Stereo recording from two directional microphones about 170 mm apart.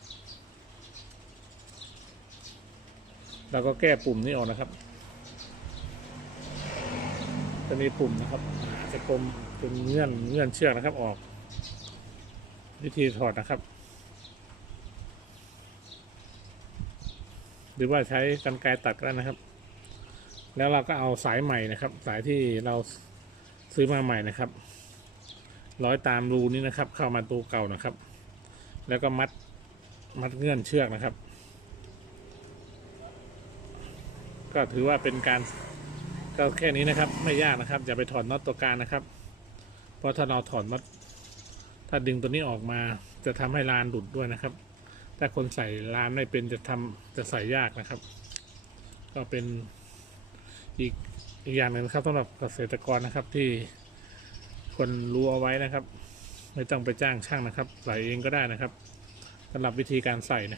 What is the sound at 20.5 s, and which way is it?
Speech, 50° right (ahead or behind).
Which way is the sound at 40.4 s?
50° right (ahead or behind).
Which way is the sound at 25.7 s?
55° right (ahead or behind).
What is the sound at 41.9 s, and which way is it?
Speech, 55° right (ahead or behind).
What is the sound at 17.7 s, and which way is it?
Speech, 50° right (ahead or behind).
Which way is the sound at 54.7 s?
50° right (ahead or behind).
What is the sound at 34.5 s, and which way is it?
Speech, 50° right (ahead or behind).